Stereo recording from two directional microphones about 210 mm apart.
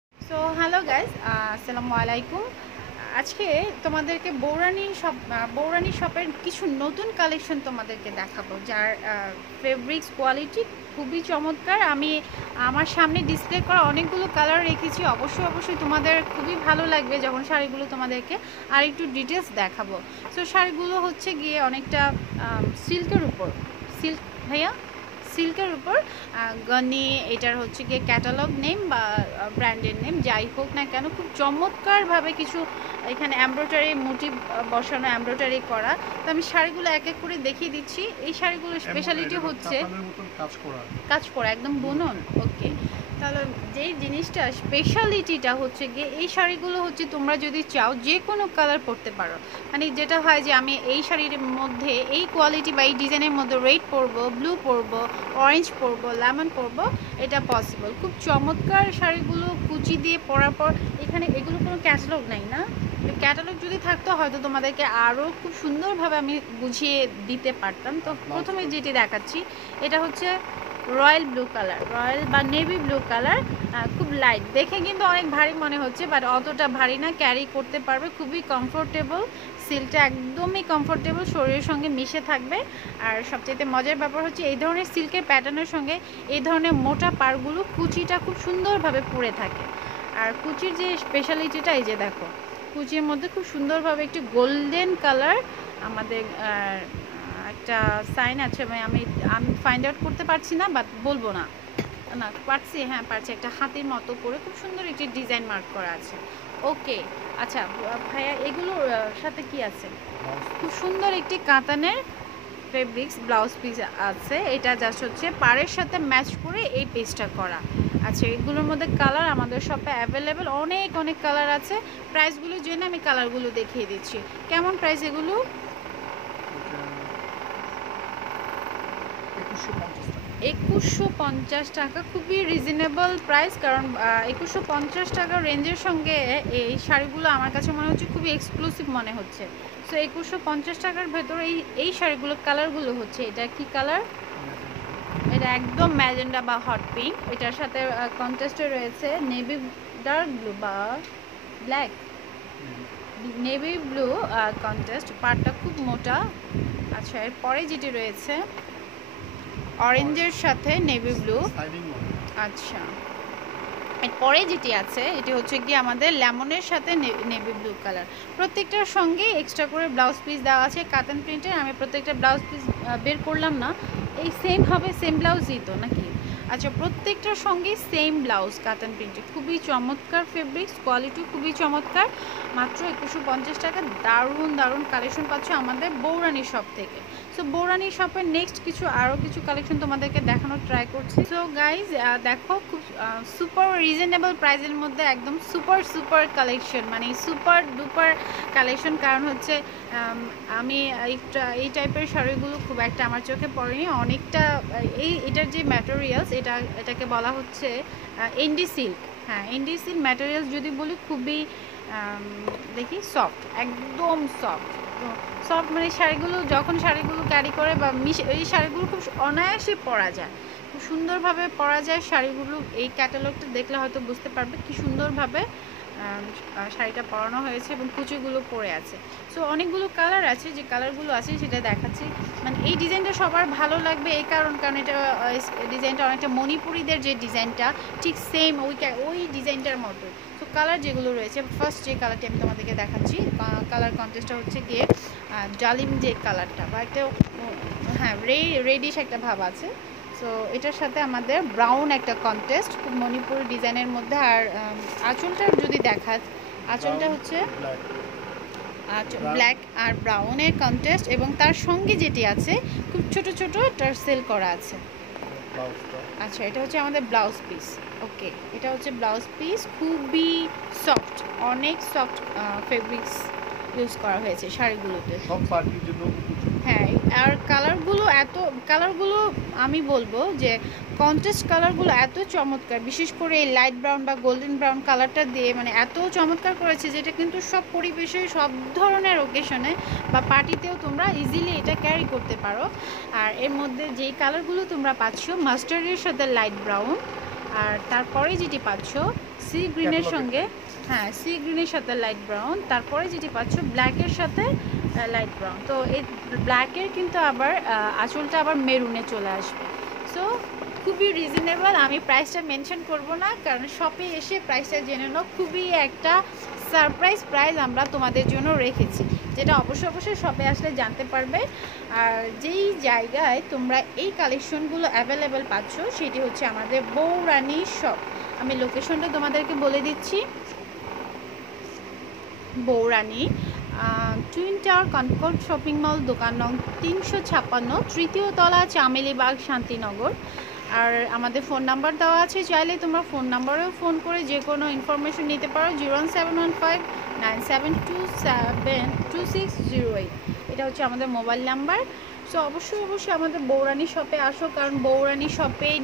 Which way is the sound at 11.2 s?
10° left (ahead or behind).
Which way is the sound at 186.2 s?
20° right (ahead or behind).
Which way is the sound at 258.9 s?
40° right (ahead or behind).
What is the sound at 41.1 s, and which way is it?
Speech, 5° left (ahead or behind).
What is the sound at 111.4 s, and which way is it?
Speech, 5° right (ahead or behind).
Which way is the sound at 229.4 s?
15° right (ahead or behind).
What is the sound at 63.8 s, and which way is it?
Speech, 20° right (ahead or behind).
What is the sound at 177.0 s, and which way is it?
Speech, 15° right (ahead or behind).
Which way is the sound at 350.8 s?
15° right (ahead or behind).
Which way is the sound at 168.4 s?
20° right (ahead or behind).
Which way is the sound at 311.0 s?
25° right (ahead or behind).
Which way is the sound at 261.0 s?
35° right (ahead or behind).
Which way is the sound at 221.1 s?
15° right (ahead or behind).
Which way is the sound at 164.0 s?
20° right (ahead or behind).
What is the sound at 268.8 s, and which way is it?
Speech, 25° right (ahead or behind).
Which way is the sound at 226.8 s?
15° right (ahead or behind).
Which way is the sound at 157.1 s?
15° right (ahead or behind).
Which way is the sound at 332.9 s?
15° right (ahead or behind).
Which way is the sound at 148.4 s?
20° left (ahead or behind).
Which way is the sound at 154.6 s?
15° right (ahead or behind).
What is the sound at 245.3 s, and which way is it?
Speech, 30° right (ahead or behind).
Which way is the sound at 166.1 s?
25° right (ahead or behind).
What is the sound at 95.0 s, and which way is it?
Speech, 10° right (ahead or behind).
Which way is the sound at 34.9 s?
5° right (ahead or behind).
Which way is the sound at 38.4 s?
5° right (ahead or behind).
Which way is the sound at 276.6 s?
25° right (ahead or behind).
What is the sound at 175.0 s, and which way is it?
Speech, 5° right (ahead or behind).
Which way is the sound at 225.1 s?
15° right (ahead or behind).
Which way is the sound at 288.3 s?
35° right (ahead or behind).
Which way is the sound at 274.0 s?
25° right (ahead or behind).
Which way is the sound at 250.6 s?
10° right (ahead or behind).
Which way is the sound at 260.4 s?
30° right (ahead or behind).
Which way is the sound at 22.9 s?
15° left (ahead or behind).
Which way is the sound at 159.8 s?
25° right (ahead or behind).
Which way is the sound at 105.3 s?
15° right (ahead or behind).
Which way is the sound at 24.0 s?
10° left (ahead or behind).